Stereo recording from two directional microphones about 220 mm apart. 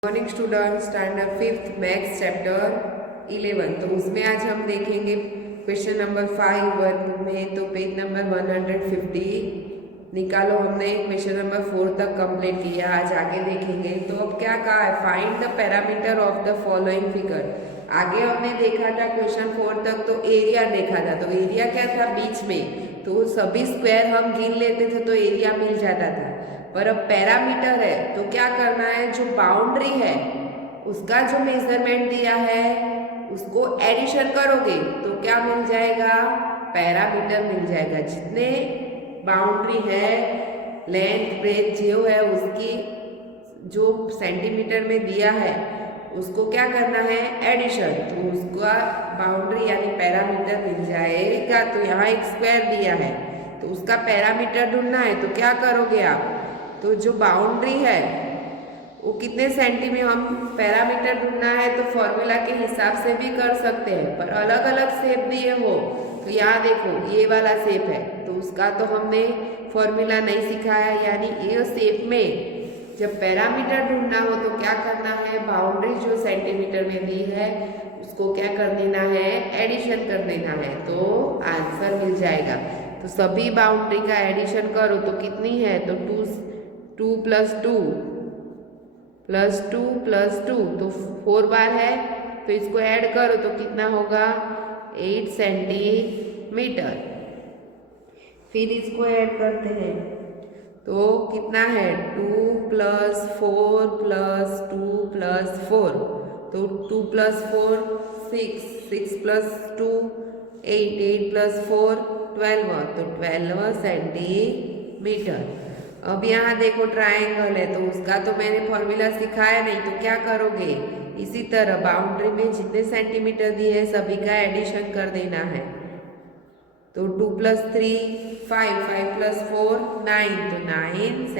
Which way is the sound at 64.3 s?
50° right (ahead or behind).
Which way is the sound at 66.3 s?
55° right (ahead or behind).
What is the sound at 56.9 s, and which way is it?
A woman's voice, 55° right (ahead or behind).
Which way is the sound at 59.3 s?
55° right (ahead or behind).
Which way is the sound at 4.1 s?
55° right (ahead or behind).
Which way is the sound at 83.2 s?
55° right (ahead or behind).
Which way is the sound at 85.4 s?
55° right (ahead or behind).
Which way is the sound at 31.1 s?
50° right (ahead or behind).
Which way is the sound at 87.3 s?
55° right (ahead or behind).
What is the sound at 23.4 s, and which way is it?
A woman's voice, 55° right (ahead or behind).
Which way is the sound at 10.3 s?
55° right (ahead or behind).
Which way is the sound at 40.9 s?
50° right (ahead or behind).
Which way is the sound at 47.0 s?
50° right (ahead or behind).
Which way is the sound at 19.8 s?
50° right (ahead or behind).